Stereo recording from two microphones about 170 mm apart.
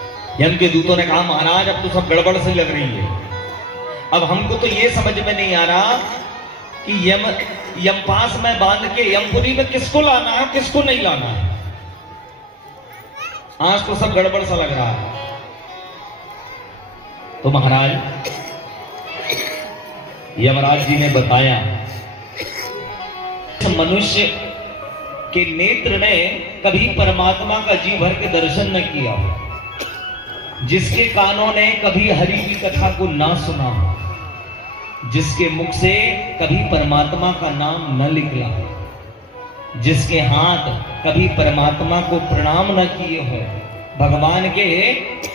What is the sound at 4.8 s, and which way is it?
Speech, 45° left (ahead or behind).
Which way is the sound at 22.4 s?
60° right (ahead or behind).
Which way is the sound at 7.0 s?
40° left (ahead or behind).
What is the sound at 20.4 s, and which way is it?
A man's voice, 35° left (ahead or behind).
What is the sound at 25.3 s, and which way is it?
A man's voice, 35° left (ahead or behind).